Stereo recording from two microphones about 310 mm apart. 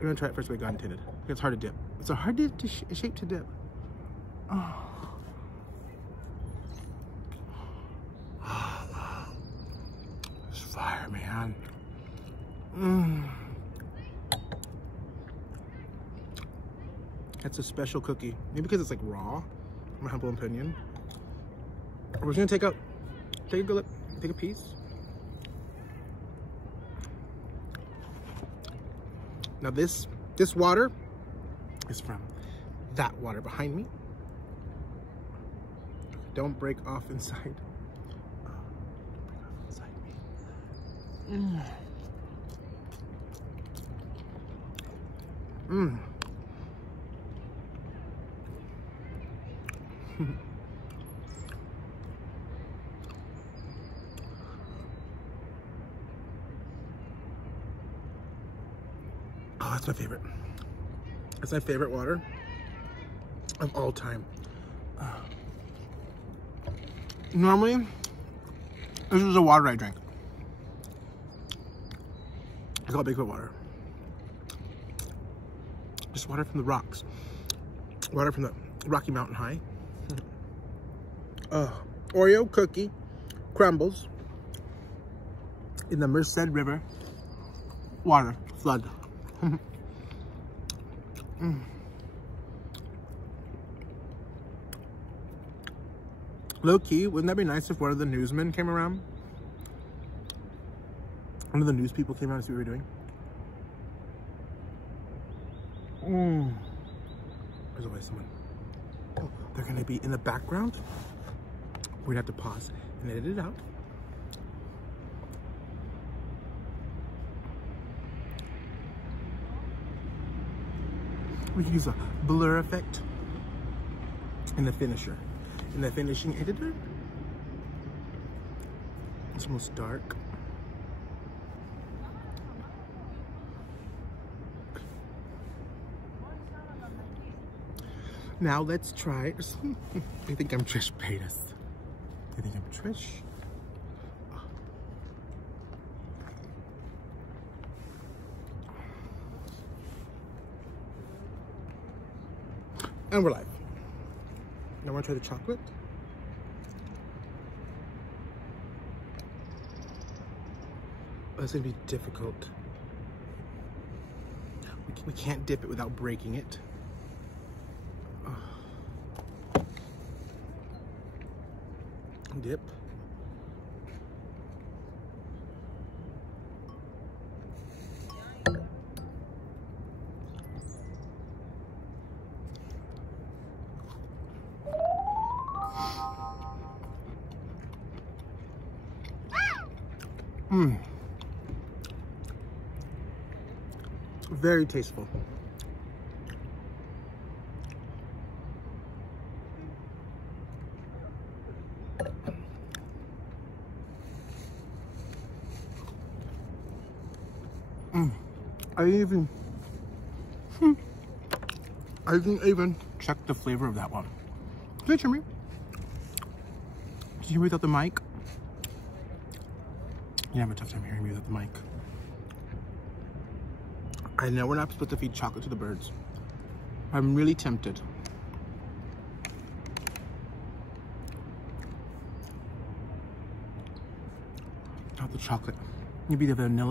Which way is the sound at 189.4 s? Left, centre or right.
Centre.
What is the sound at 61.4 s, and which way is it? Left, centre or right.
Speech, centre.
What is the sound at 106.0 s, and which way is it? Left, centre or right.
Speech, centre.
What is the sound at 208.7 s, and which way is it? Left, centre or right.
Speech, centre.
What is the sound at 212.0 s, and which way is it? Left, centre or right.
A man's voice, centre.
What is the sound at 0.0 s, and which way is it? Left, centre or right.
Speech, centre.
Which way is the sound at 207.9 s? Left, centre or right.
Centre.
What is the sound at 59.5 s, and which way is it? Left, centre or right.
A man's voice, centre.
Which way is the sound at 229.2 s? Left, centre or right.
Left.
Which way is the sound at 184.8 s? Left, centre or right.
Centre.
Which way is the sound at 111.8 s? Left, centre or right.
Centre.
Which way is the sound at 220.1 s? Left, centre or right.
Centre.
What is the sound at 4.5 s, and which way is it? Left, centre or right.
Speech, centre.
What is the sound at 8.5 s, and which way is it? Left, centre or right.
Gasp, centre.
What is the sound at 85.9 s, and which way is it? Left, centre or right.
Speech, centre.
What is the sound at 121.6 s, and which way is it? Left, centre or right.
Speech, centre.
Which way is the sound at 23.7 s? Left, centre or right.
Centre.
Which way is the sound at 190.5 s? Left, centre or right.
Centre.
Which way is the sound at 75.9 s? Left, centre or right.
Centre.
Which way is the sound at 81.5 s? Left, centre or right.
Centre.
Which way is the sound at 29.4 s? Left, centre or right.
Centre.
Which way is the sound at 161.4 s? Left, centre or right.
Centre.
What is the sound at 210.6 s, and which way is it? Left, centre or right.
A man's voice, centre.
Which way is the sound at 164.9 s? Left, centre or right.
Centre.